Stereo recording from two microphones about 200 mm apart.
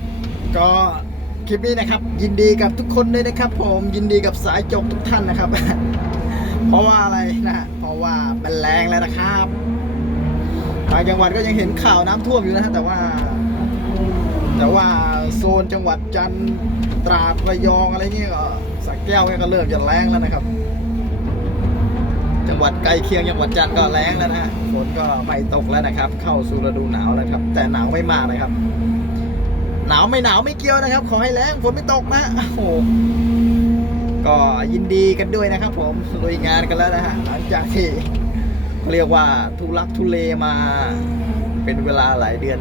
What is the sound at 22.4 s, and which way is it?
Speech, 75° right (ahead or behind).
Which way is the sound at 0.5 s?
75° right (ahead or behind).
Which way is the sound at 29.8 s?
75° right (ahead or behind).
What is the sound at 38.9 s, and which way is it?
Speech, 70° right (ahead or behind).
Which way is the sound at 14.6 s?
70° right (ahead or behind).